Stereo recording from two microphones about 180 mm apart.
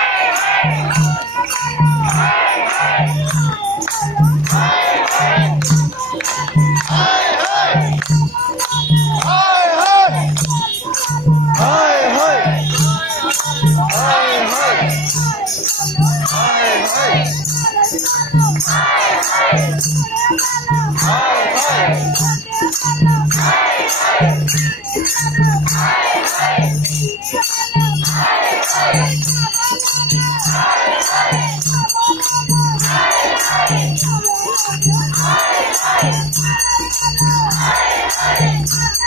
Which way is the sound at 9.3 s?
20° right (ahead or behind).